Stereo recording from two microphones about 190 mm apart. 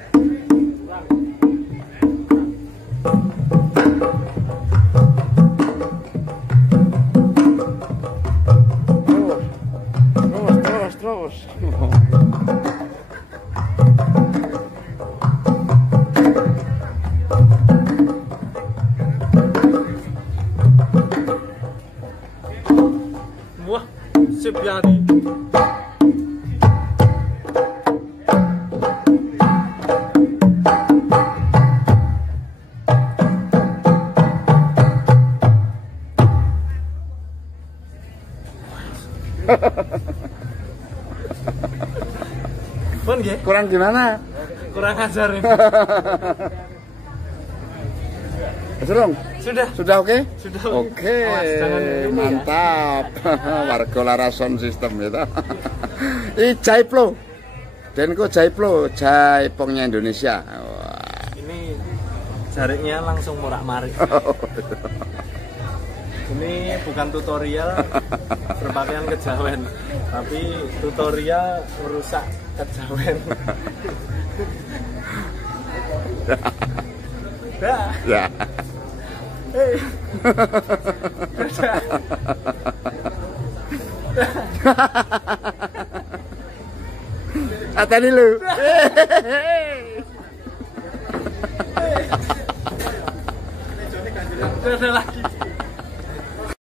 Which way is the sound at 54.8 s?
5° right (ahead or behind).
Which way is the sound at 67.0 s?
Centre (ahead or behind).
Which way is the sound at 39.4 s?
5° right (ahead or behind).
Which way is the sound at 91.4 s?
Centre (ahead or behind).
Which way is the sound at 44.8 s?
Centre (ahead or behind).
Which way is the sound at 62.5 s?
5° left (ahead or behind).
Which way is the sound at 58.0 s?
Centre (ahead or behind).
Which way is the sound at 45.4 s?
10° right (ahead or behind).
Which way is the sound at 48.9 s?
5° right (ahead or behind).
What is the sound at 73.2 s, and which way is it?
Speech, 10° right (ahead or behind).